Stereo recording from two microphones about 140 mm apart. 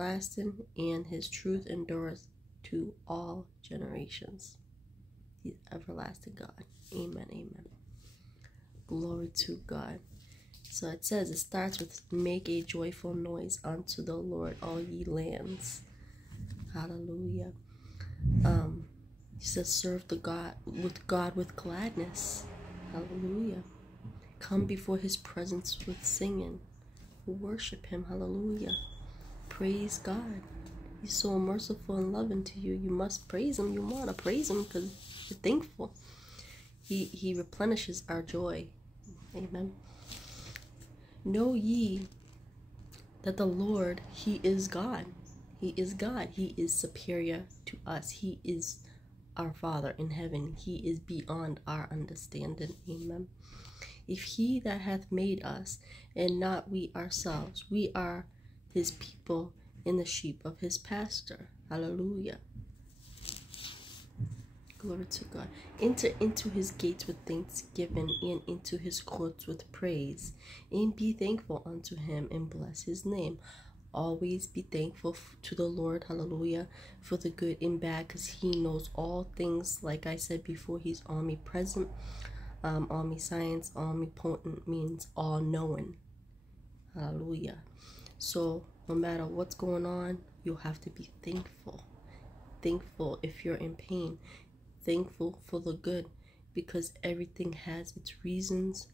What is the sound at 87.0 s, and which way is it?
Speech, 5° left (ahead or behind).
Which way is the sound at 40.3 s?
Centre (ahead or behind).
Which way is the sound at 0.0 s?
Centre (ahead or behind).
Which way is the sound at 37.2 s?
Centre (ahead or behind).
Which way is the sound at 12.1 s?
Centre (ahead or behind).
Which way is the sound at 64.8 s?
Centre (ahead or behind).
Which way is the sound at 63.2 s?
45° left (ahead or behind).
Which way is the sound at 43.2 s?
Centre (ahead or behind).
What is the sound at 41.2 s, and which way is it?
Speech, centre (ahead or behind).